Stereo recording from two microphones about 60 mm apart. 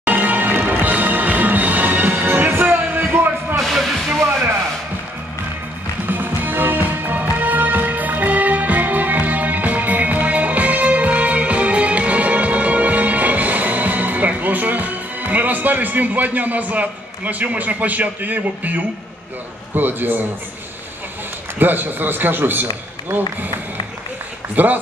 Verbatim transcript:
Специальный гость нашего фестиваля. Так, Гоша, мы расстались с ним два дня назад на съемочной площадке, я его бил. Да, было дело. Да, сейчас расскажу все. Ну, здравствуйте.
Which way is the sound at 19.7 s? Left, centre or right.
Right.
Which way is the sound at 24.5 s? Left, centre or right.
Right.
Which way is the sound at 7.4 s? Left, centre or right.
Right.